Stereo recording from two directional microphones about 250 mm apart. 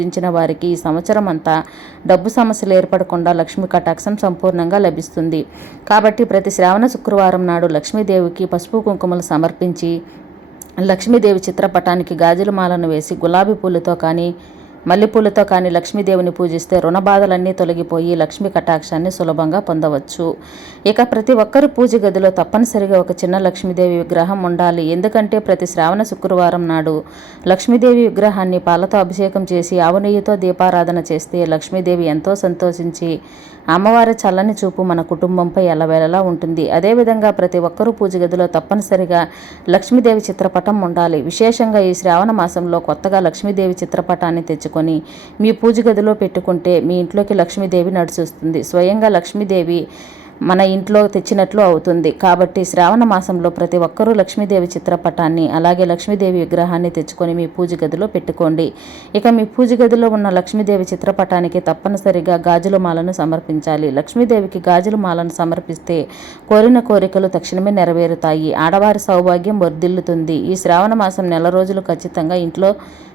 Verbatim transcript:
ధరించిన వారికి ఈ సంవత్సరం అంతా డబ్బు సమస్యలు ఏర్పడకుండా లక్ష్మీ కటాక్షం సంపూర్ణంగా లభిస్తుంది. కాబట్టి ప్రతి శ్రావణ శుక్రవారం నాడు లక్ష్మీదేవికి పసుపు కుంకుమలు సమర్పించి లక్ష్మీదేవి చిత్రపటానికి గాజుల మాలను వేసి గులాబీ పూలతో కానీ మల్లెపూలతో కానీ లక్ష్మీదేవిని పూజిస్తే రుణ బాధలన్నీ తొలగిపోయి లక్ష్మీ కటాక్షాన్ని సులభంగా పొందవచ్చు. ఇక ప్రతి ఒక్కరి పూజ గదిలో తప్పనిసరిగా ఒక చిన్న లక్ష్మీదేవి విగ్రహం ఉండాలి. ఎందుకంటే ప్రతి శ్రావణ శుక్రవారం నాడు లక్ష్మీదేవి విగ్రహాన్ని పాలతో అభిషేకం చేసి ఆవు నెయ్యితో దీపారాధన చేస్తే లక్ష్మీదేవి ఎంతో సంతోషించి అమ్మవారి చల్లని చూపు మన కుటుంబంపై ఎల్లవేళలా ఉంటుంది. అదేవిధంగా ప్రతి ఒక్కరూ పూజ గదిలో తప్పనిసరిగా లక్ష్మీదేవి చిత్రపటం ఉండాలి. విశేషంగా ఈ శ్రావణ మాసంలో కొత్తగా లక్ష్మీదేవి చిత్రపటాన్ని తెచ్చుకొని మీ పూజ గదిలో పెట్టుకుంటే మీ ఇంట్లోకి లక్ష్మీదేవి నడిచొస్తుంది. స్వయంగా లక్ష్మీదేవి మన ఇంట్లో తెచ్చినట్లు అవుతుంది. కాబట్టి శ్రావణ మాసంలో ప్రతి ఒక్కరూ లక్ష్మీదేవి చిత్రపటాన్ని అలాగే లక్ష్మీదేవి విగ్రహాన్ని తెచ్చుకొని మీ పూజ గదిలో పెట్టుకోండి. ఇక మీ పూజ గదిలో ఉన్న లక్ష్మీదేవి చిత్రపటానికి తప్పనిసరిగా గాజుల మాలను సమర్పించాలి. లక్ష్మీదేవికి గాజుల మాలను సమర్పిస్తే కోరిన కోరికలు తక్షణమే నెరవేరుతాయి. ఆడవారి సౌభాగ్యం వర్ధిల్లుతుంది. ఈ శ్రావణ మాసం నెల రోజులు ఖచ్చితంగా ఇంట్లో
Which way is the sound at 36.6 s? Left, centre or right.
Centre.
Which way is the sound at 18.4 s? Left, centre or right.
Centre.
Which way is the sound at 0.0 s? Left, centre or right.
Centre.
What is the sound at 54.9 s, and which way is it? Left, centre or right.
A woman's voice, centre.